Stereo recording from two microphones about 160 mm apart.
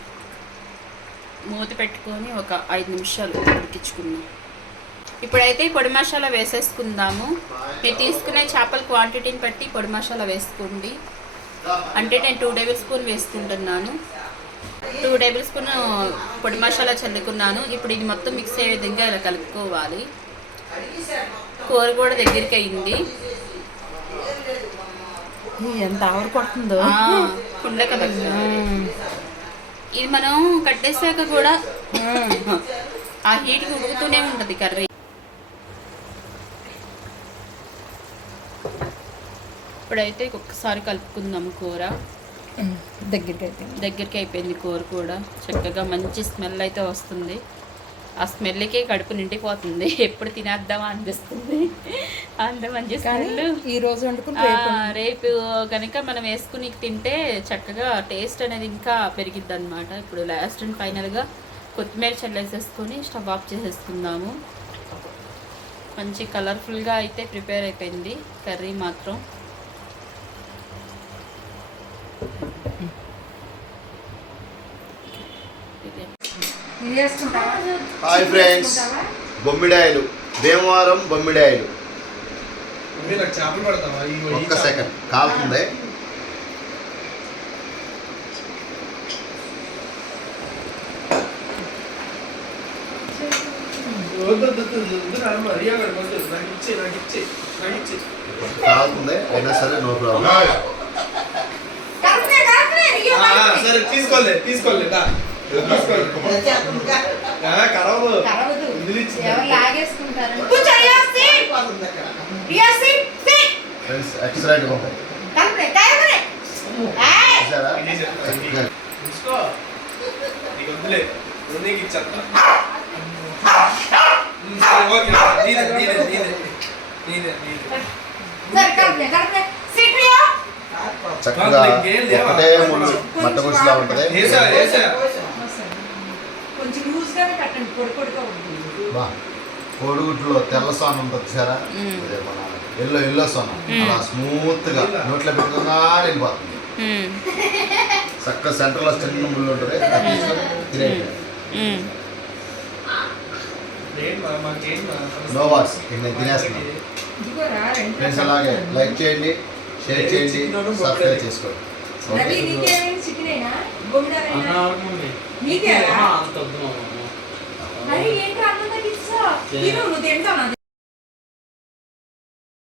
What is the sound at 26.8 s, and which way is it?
Speech, 20° right (ahead or behind).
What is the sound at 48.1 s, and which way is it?
Speech, centre (ahead or behind).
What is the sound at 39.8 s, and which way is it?
A woman's voice, 5° right (ahead or behind).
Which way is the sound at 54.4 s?
5° right (ahead or behind).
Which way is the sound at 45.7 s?
5° right (ahead or behind).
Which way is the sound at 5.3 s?
15° right (ahead or behind).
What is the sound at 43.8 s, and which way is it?
Speech, centre (ahead or behind).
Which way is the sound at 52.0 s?
5° right (ahead or behind).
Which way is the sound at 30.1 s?
15° right (ahead or behind).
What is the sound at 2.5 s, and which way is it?
A woman's voice, 15° right (ahead or behind).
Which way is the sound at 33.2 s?
20° right (ahead or behind).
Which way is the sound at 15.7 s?
15° right (ahead or behind).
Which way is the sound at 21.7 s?
20° right (ahead or behind).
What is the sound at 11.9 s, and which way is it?
A woman's voice, 15° right (ahead or behind).